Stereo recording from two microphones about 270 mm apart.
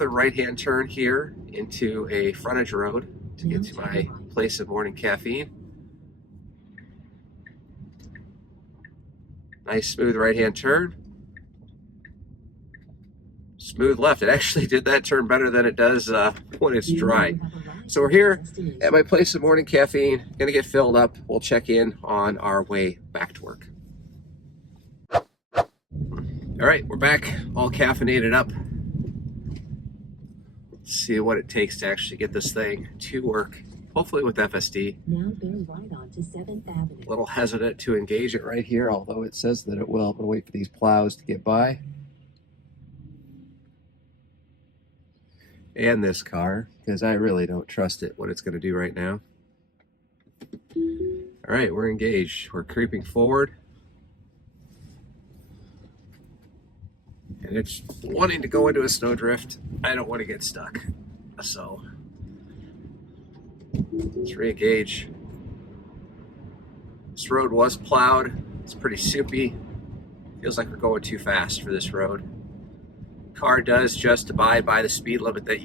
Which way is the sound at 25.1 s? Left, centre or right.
Centre.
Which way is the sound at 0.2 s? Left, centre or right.
Centre.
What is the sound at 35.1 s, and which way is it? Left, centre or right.
A woman's voice, right.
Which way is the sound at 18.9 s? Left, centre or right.
Centre.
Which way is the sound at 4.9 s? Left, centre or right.
Centre.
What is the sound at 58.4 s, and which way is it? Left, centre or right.
Speech, centre.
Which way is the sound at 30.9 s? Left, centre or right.
Centre.